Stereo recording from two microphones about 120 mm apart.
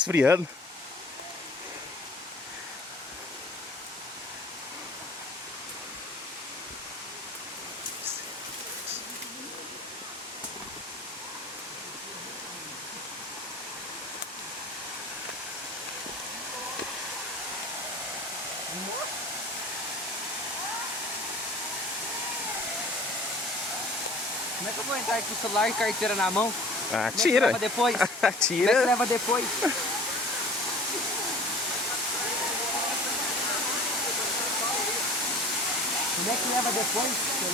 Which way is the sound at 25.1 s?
5° left (ahead or behind).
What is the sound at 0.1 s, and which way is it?
Speech, 20° right (ahead or behind).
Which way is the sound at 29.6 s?
15° right (ahead or behind).